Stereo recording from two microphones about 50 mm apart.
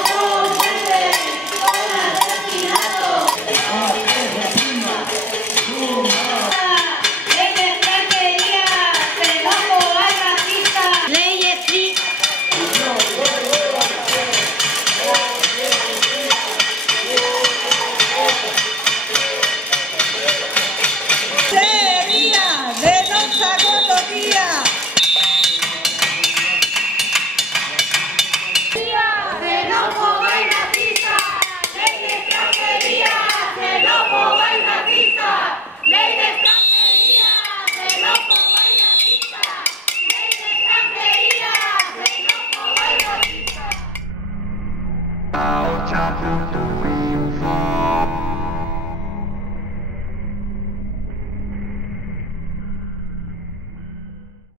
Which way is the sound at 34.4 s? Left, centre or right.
Left.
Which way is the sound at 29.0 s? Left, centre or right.
Right.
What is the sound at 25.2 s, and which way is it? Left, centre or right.
Music, centre.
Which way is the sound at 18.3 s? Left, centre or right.
Centre.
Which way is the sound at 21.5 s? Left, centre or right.
Right.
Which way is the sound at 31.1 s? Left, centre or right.
Right.